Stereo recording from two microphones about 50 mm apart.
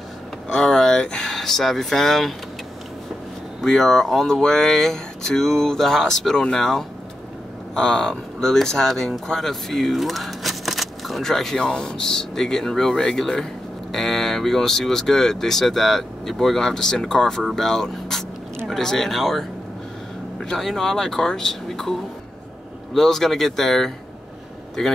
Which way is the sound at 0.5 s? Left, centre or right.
Centre.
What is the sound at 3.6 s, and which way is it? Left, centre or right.
Speech, centre.